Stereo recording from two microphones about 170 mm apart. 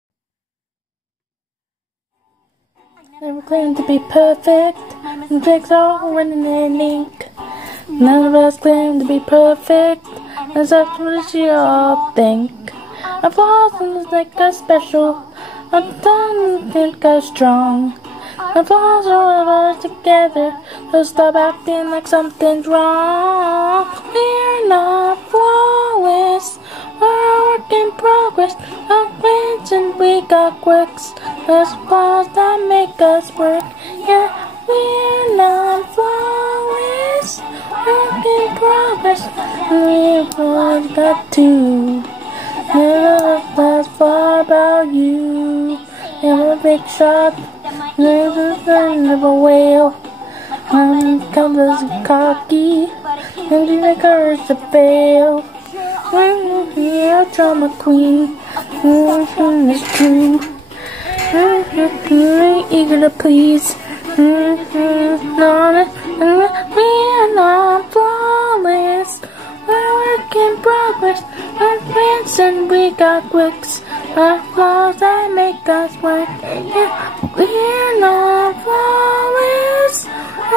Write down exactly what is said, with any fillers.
Never claimed to be perfect. Jigsaw running in ink. None of us claim to be perfect. And that's what you all think. Our flaws make us special. Our tongues make us strong. Our flaws are all together. So stop acting like something's wrong. We're not flawless. We're a work in progress. Our plans and we got quirks. There's flaws that make us work. Yeah, we're not flawless. Work in progress. We've all got to. Never less far about you. Never a big shot. Never the end of a whale. I'm comes cocky. And you the courage to fail. I'm here, drama queen. Mm-hmm, it's true. Mm-hmm, eager to please. Mm-hmm, not we're not flawless. We're a work in progress. Our plans and we got quicks. Our flaws that make us work. Yeah, we're not flawless.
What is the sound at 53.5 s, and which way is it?
Music, 20° right (ahead or behind).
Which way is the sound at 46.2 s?
15° right (ahead or behind).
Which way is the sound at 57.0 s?
20° right (ahead or behind).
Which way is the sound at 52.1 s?
20° right (ahead or behind).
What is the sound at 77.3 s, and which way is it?
Music, 10° right (ahead or behind).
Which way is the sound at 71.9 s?
10° right (ahead or behind).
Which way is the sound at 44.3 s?
20° right (ahead or behind).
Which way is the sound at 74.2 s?
5° right (ahead or behind).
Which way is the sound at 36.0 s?
10° right (ahead or behind).